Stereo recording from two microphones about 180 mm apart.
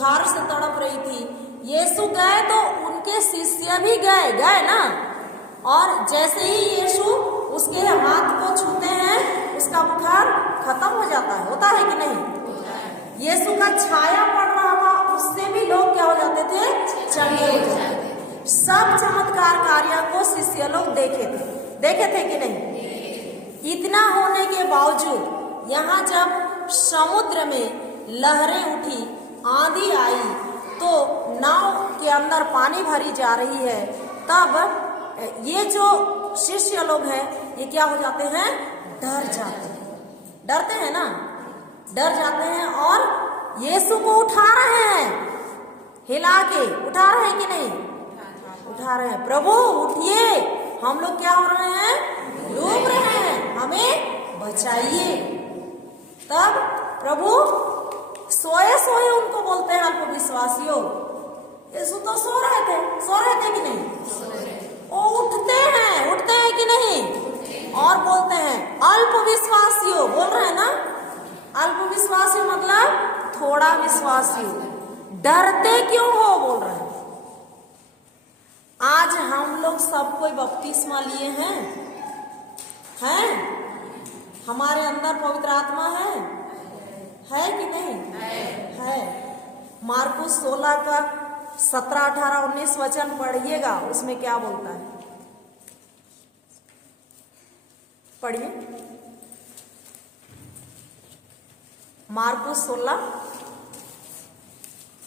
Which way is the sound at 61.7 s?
15° left (ahead or behind).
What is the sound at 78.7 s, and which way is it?
Music, 5° left (ahead or behind).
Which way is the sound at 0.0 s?
25° left (ahead or behind).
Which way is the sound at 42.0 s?
15° left (ahead or behind).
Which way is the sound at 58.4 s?
15° left (ahead or behind).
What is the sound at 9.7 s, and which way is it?
A woman's voice, 15° left (ahead or behind).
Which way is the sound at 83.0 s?
25° left (ahead or behind).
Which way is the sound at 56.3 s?
20° left (ahead or behind).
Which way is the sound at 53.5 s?
20° left (ahead or behind).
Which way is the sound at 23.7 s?
10° left (ahead or behind).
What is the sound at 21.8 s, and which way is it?
A woman's voice, 10° left (ahead or behind).